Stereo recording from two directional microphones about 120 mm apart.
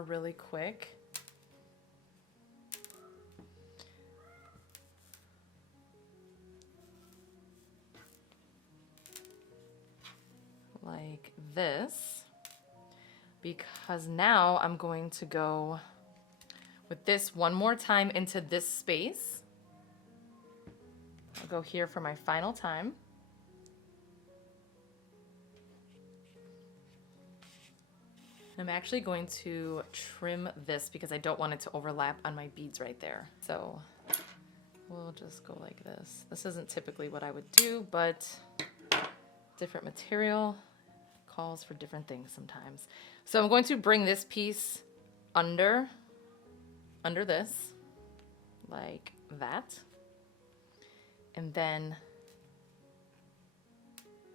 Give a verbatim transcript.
really quick. Like this, because now I'm going to go with this one more time into this space. I'll go here for my final time. I'm actually going to trim this because I don't want it to overlap on my beads right there. So we'll just go like this. This isn't typically what I would do, but different material calls for different things sometimes. So I'm going to bring this piece under, under this, like that. And then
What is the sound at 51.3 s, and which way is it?
Speech, 35° left (ahead or behind).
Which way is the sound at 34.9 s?
35° left (ahead or behind).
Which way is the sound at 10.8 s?
45° left (ahead or behind).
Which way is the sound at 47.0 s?
40° left (ahead or behind).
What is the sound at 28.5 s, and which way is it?
Speech, 45° left (ahead or behind).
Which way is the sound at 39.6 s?
40° left (ahead or behind).